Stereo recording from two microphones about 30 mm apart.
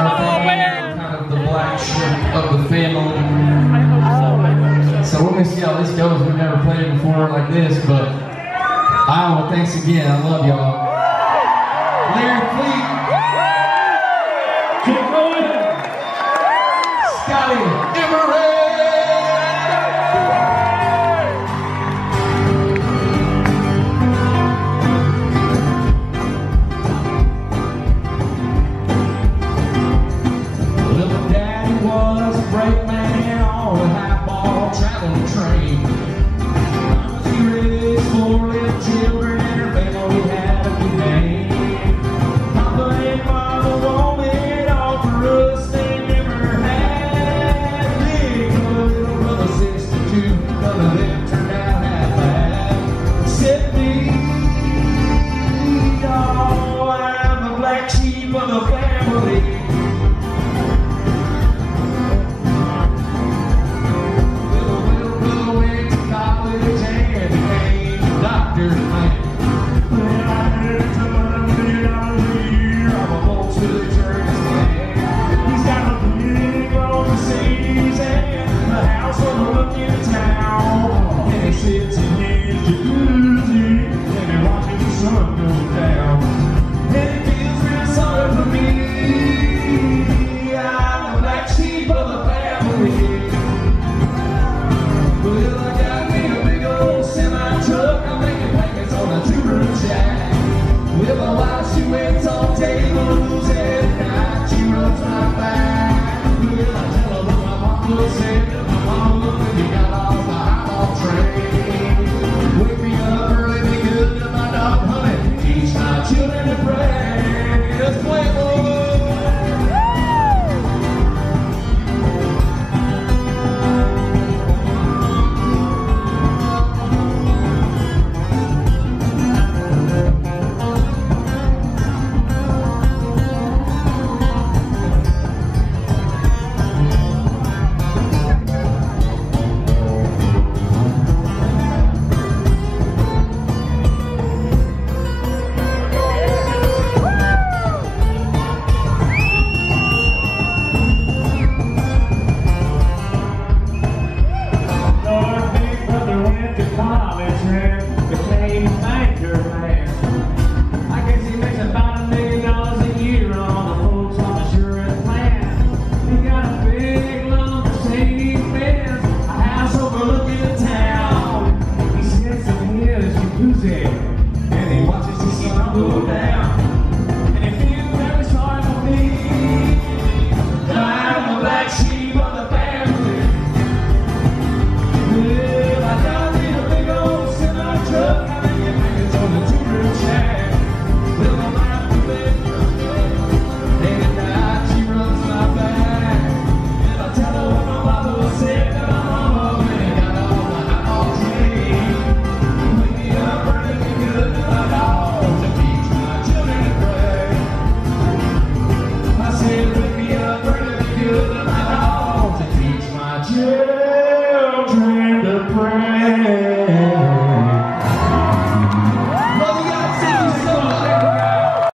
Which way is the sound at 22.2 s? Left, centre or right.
Centre.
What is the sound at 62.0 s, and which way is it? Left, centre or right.
Music, centre.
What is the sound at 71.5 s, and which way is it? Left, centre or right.
Music, centre.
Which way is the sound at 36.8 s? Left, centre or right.
Centre.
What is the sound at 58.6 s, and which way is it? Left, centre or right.
Music, centre.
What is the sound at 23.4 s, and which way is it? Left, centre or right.
Music, centre.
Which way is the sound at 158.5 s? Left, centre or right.
Centre.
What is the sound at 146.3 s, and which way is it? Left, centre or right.
Music, centre.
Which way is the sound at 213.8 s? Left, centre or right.
Centre.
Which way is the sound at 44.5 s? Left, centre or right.
Centre.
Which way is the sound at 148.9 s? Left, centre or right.
Centre.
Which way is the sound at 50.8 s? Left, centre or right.
Centre.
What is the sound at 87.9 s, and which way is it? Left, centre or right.
Music, centre.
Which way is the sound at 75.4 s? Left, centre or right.
Centre.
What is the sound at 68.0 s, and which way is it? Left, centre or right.
Music, centre.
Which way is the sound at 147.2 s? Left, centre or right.
Centre.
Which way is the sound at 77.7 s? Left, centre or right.
Centre.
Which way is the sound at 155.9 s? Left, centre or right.
Centre.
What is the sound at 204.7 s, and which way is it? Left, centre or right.
Music, centre.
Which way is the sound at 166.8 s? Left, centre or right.
Centre.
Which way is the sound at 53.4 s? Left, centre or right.
Centre.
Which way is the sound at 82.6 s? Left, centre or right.
Centre.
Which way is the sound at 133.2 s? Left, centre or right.
Centre.